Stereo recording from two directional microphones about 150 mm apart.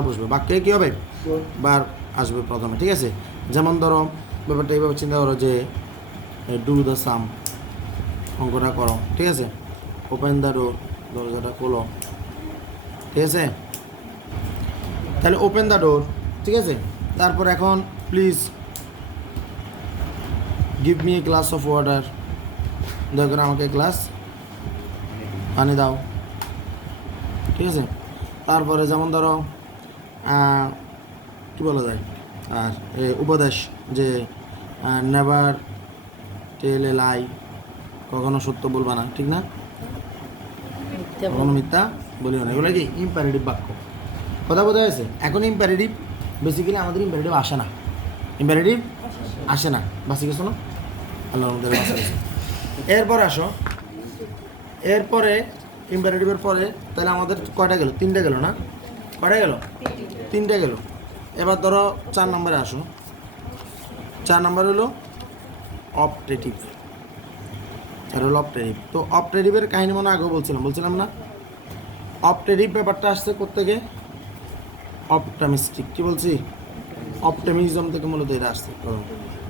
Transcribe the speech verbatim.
বসবে, বাক্যে কী হবে বার আসবে প্রথমে, ঠিক আছে। যেমন ধরো ব্যাপারটা এইভাবে চিন্তা করো যে ডু দ্য সাম, অঙ্কটা করো, ঠিক আছে। ওপেন দ্য ডোর, দরজাটা খোলো, ঠিক আছে। তাহলে ওপেন দ্য ডোর, ঠিক আছে। তারপর এখন please give me a glass of water, দয়া করে আমাকে গ্লাস পানি দাও, ঠিক আছে। তারপরে যেমন ধরো কী বলা যায় আর উপদেশ যে নেভার টেল এ লাই, কখনো সত্য বলবা না, ঠিক না, কখনো মিথ্যা বলিও না। এগুলো কি ইম্পারেটিভ বাক্য, কথা বোঝা গেছে। এখন ইম্পারেটিভ বেসিক্যালি আমাদের ইম্পারেটিভ আসে না, ইম্পারেটিভ আসে না, বাসি গেছো না, আল্লাহ আমাদের বাসা গেছে। এরপর আসো, এরপরে ইম্পারেটিভের পরে তাহলে আমাদের কয়টা গেল, তিনটা গেল না, কয়টা গেল, তিনটা গেল। এবার ধরো চার নম্বরে আসো, চার নম্বর হলো অপটেটিভ, আর হলো অপটেটিভ। তো অপটেটিভের কাহিনী মনে আগেও বলছিলাম বলছিলাম না, অপটেটিভ ব্যাপারটা আসছে কোত্থেকে, অপটামিস্টিক, কী বলছি, অপটিমিজম থেকে মূলত এটা আসছে।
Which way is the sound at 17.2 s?
50° right (ahead or behind).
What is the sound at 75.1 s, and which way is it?
Speech, 50° right (ahead or behind).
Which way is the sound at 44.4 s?
35° right (ahead or behind).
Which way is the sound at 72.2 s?
50° right (ahead or behind).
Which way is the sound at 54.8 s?
55° right (ahead or behind).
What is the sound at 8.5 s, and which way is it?
A man's voice, 50° right (ahead or behind).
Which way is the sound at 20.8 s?
50° right (ahead or behind).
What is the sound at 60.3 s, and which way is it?
Speech, 45° right (ahead or behind).